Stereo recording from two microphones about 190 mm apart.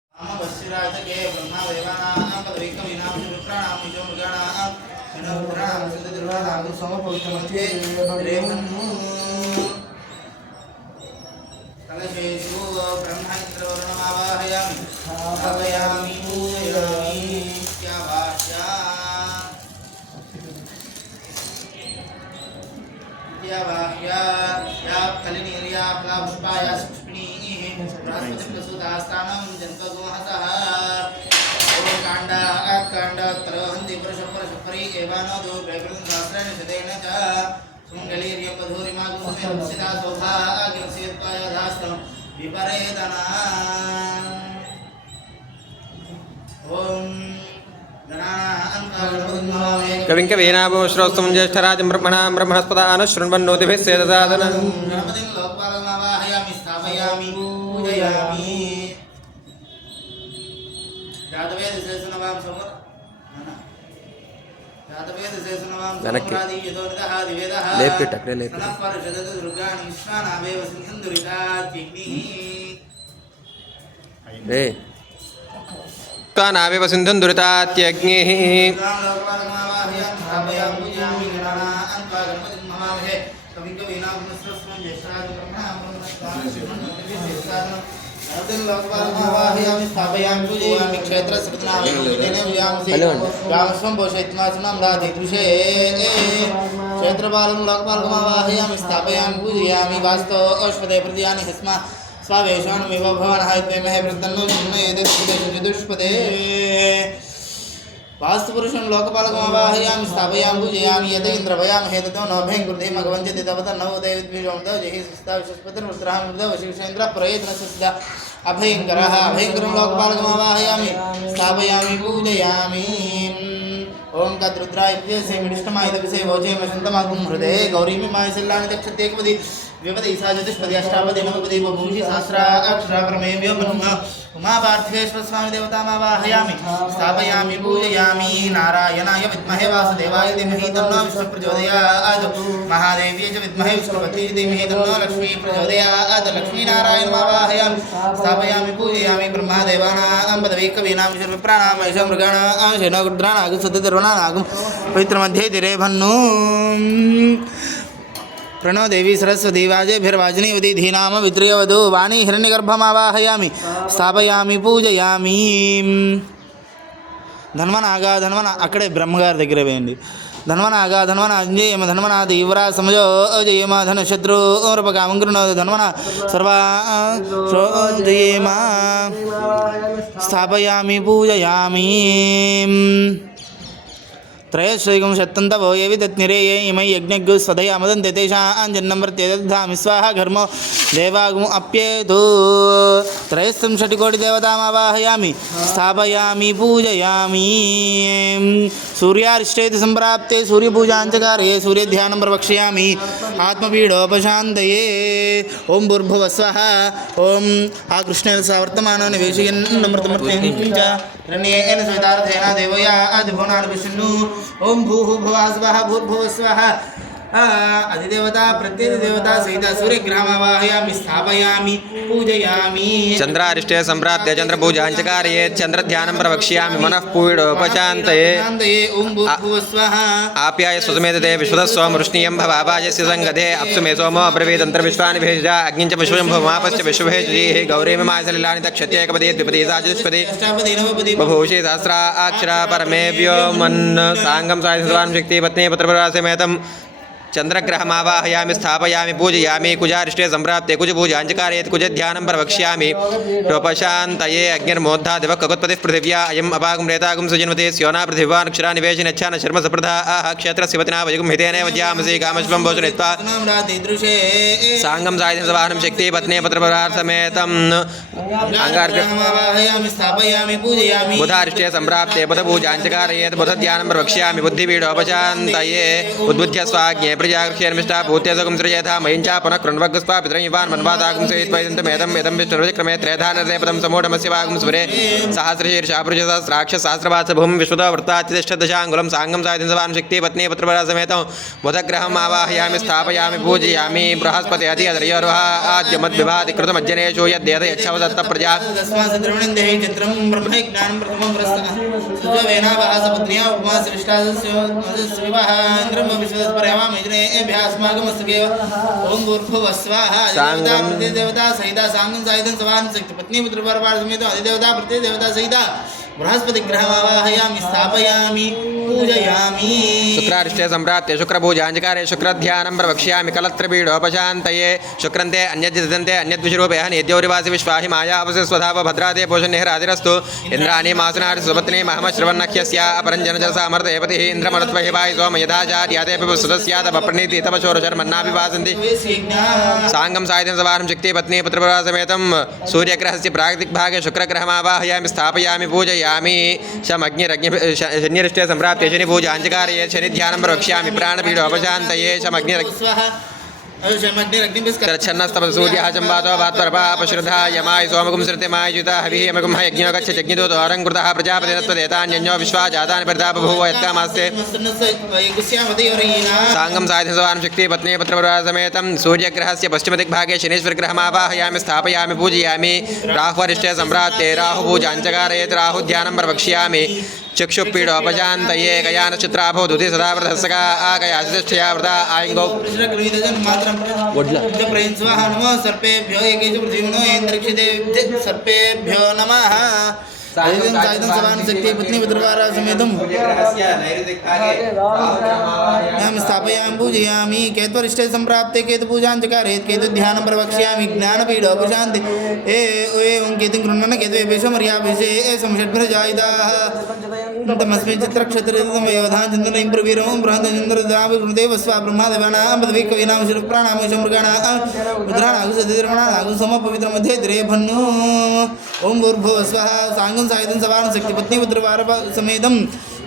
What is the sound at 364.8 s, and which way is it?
A woman's voice, 65° right (ahead or behind).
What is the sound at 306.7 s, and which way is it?
Speech, 65° right (ahead or behind).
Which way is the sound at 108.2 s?
30° left (ahead or behind).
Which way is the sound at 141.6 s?
70° right (ahead or behind).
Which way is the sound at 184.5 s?
30° right (ahead or behind).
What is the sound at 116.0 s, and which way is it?
Speech, 15° left (ahead or behind).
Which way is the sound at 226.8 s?
15° left (ahead or behind).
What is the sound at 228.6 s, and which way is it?
Mantra, 70° right (ahead or behind).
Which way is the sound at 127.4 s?
20° right (ahead or behind).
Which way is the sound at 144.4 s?
70° right (ahead or behind).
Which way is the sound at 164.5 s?
25° right (ahead or behind).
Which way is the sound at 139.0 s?
70° right (ahead or behind).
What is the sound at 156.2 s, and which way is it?
Speech, 50° right (ahead or behind).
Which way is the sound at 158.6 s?
65° right (ahead or behind).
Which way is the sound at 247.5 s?
5° right (ahead or behind).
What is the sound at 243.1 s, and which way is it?
Speech, 10° right (ahead or behind).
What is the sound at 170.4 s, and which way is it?
Speech, 25° right (ahead or behind).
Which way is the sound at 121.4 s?
30° left (ahead or behind).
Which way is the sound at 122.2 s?
30° left (ahead or behind).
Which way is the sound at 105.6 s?
30° left (ahead or behind).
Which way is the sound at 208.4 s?
70° right (ahead or behind).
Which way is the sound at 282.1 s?
10° left (ahead or behind).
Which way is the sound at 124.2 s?
15° left (ahead or behind).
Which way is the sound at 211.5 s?
65° right (ahead or behind).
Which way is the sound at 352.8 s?
65° right (ahead or behind).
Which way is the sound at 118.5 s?
30° left (ahead or behind).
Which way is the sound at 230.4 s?
Centre (ahead or behind).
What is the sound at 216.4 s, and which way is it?
Mantra, 70° right (ahead or behind).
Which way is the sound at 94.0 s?
25° left (ahead or behind).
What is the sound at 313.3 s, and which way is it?
A man's voice, 65° right (ahead or behind).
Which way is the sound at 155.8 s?
25° right (ahead or behind).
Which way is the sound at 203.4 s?
45° right (ahead or behind).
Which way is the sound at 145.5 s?
65° right (ahead or behind).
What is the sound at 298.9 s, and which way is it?
Speech, 65° right (ahead or behind).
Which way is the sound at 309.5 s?
70° right (ahead or behind).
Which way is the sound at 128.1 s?
45° right (ahead or behind).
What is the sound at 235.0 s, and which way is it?
A man's voice, 10° right (ahead or behind).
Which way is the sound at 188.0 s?
30° right (ahead or behind).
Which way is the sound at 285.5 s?
5° left (ahead or behind).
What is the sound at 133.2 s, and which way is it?
Speech, 70° right (ahead or behind).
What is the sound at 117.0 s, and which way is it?
A man's voice, 25° left (ahead or behind).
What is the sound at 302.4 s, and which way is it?
Speech, 65° right (ahead or behind).